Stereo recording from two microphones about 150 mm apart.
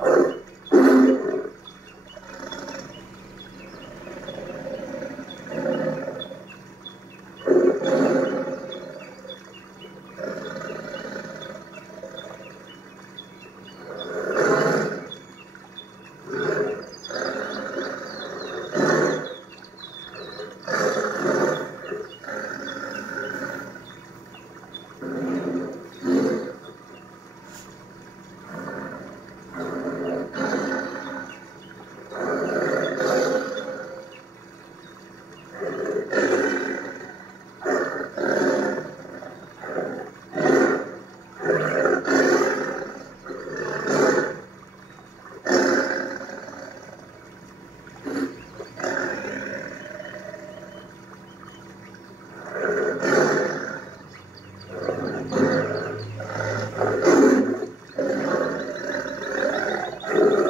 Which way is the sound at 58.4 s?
20° left (ahead or behind).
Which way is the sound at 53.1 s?
35° left (ahead or behind).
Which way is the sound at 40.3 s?
35° left (ahead or behind).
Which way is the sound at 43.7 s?
35° left (ahead or behind).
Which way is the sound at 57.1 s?
35° left (ahead or behind).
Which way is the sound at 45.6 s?
35° left (ahead or behind).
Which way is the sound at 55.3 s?
15° left (ahead or behind).